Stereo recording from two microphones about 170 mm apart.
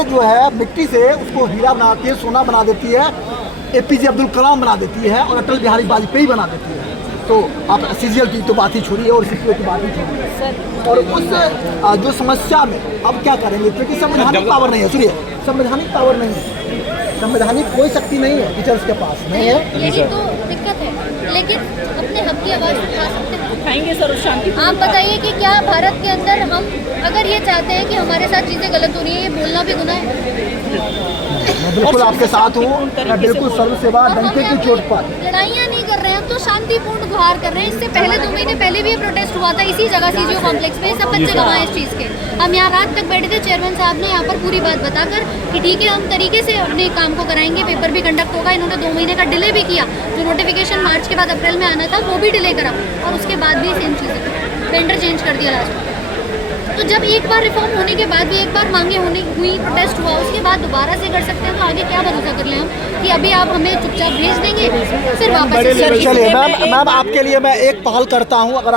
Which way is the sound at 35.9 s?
25° left (ahead or behind).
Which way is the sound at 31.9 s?
30° left (ahead or behind).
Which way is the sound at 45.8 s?
25° left (ahead or behind).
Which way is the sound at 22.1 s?
25° left (ahead or behind).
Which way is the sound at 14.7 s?
40° left (ahead or behind).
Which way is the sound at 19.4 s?
25° left (ahead or behind).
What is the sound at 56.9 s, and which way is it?
Speech, 25° left (ahead or behind).